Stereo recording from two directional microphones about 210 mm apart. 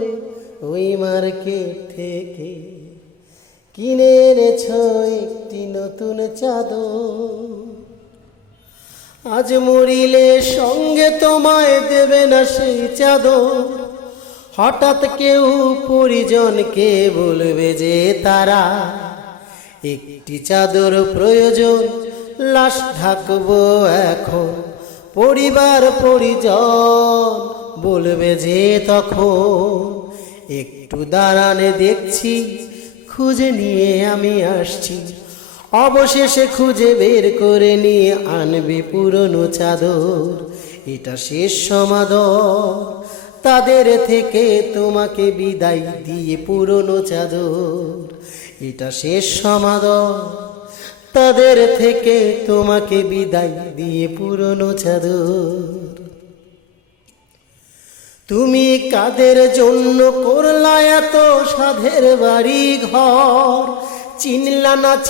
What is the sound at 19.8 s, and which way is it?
Music, 40° left (ahead or behind).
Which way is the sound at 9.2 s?
40° left (ahead or behind).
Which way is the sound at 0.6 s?
20° left (ahead or behind).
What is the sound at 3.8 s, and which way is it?
Music, 15° left (ahead or behind).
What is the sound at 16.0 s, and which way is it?
Music, 40° left (ahead or behind).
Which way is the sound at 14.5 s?
35° left (ahead or behind).